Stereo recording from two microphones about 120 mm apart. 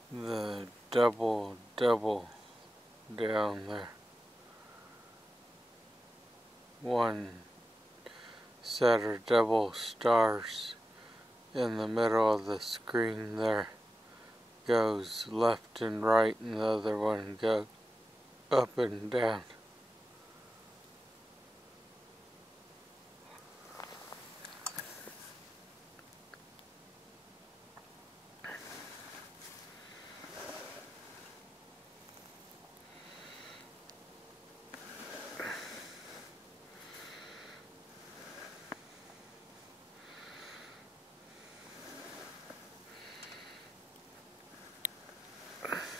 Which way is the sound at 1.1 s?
Centre (ahead or behind).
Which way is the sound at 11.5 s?
Centre (ahead or behind).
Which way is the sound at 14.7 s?
Centre (ahead or behind).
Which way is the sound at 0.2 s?
Centre (ahead or behind).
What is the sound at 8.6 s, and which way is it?
Speech, centre (ahead or behind).